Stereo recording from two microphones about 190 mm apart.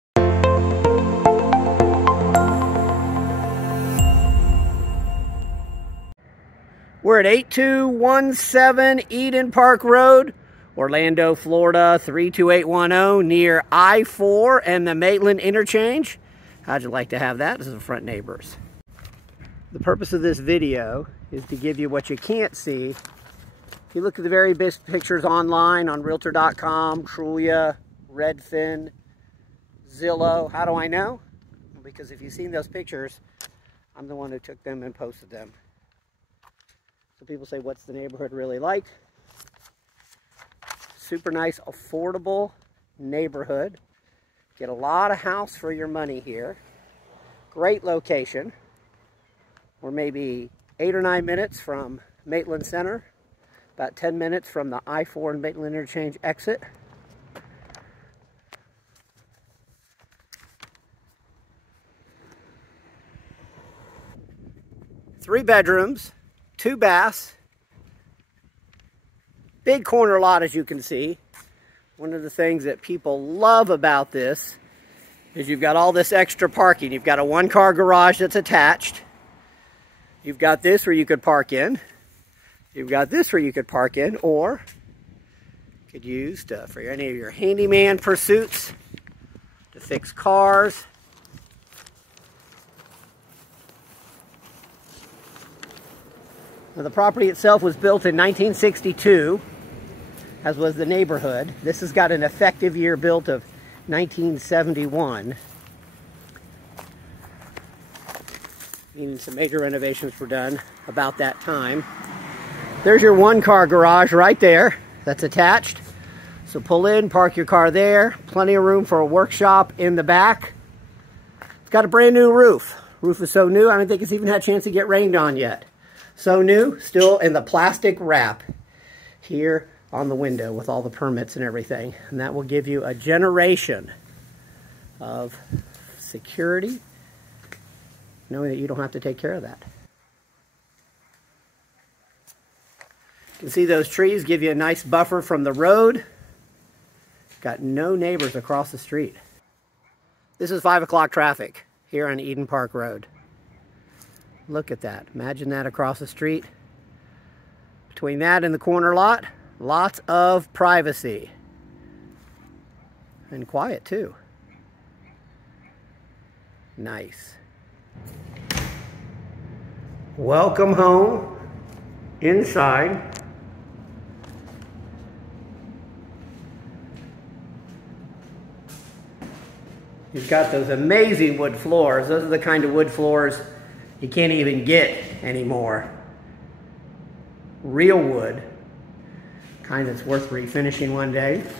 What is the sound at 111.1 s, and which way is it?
Speech, 20° right (ahead or behind).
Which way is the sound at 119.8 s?
10° right (ahead or behind).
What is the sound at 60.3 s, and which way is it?
Vehicle, 15° right (ahead or behind).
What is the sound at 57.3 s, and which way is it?
Skateboard, 10° right (ahead or behind).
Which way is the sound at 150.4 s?
Centre (ahead or behind).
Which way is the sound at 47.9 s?
15° left (ahead or behind).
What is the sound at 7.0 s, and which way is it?
Speech, centre (ahead or behind).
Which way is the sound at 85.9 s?
5° right (ahead or behind).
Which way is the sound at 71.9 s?
10° right (ahead or behind).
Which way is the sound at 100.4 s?
20° left (ahead or behind).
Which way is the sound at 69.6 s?
5° right (ahead or behind).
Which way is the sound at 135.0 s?
15° right (ahead or behind).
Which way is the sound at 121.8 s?
15° right (ahead or behind).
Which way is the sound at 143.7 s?
Centre (ahead or behind).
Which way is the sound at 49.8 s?
15° left (ahead or behind).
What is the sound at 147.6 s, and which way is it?
Speech, 5° right (ahead or behind).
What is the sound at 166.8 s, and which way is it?
Speech, 5° right (ahead or behind).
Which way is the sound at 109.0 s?
20° right (ahead or behind).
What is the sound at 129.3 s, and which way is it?
Speech, 5° right (ahead or behind).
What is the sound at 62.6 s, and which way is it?
Vehicle, 55° left (ahead or behind).